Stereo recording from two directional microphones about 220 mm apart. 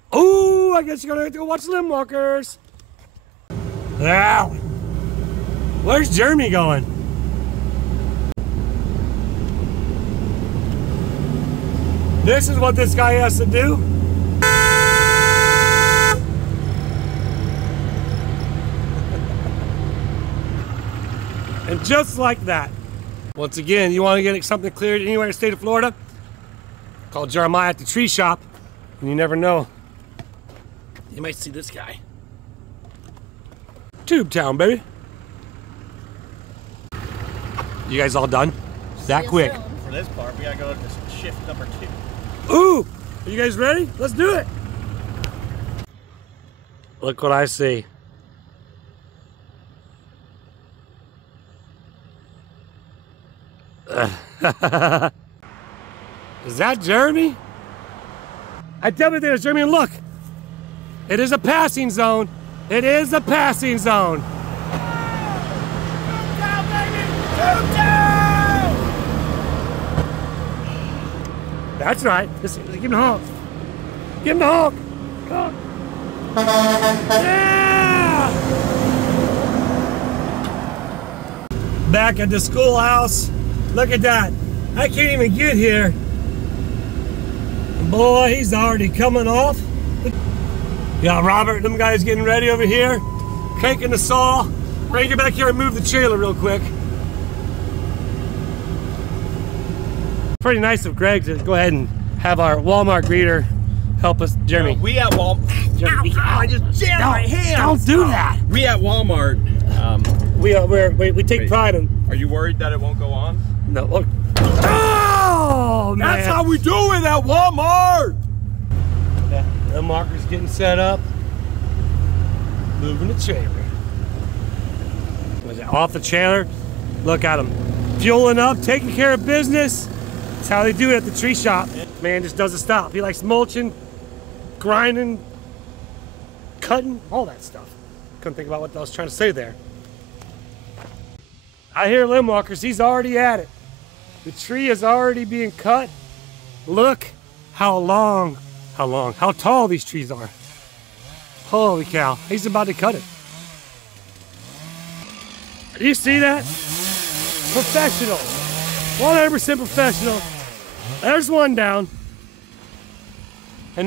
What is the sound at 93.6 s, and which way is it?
Speech, centre (ahead or behind).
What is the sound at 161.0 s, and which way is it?
Speech, 10° left (ahead or behind).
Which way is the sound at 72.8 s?
55° left (ahead or behind).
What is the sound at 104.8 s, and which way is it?
Speech, 10° left (ahead or behind).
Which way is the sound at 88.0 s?
15° right (ahead or behind).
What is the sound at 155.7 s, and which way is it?
A man's voice, 5° left (ahead or behind).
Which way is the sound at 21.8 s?
10° left (ahead or behind).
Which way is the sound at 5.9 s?
10° right (ahead or behind).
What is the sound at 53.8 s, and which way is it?
Groan, 15° right (ahead or behind).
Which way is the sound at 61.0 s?
Centre (ahead or behind).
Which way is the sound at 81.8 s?
20° right (ahead or behind).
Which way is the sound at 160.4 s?
45° left (ahead or behind).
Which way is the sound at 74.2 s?
10° left (ahead or behind).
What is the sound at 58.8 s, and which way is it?
A man's voice, 15° left (ahead or behind).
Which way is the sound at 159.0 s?
Centre (ahead or behind).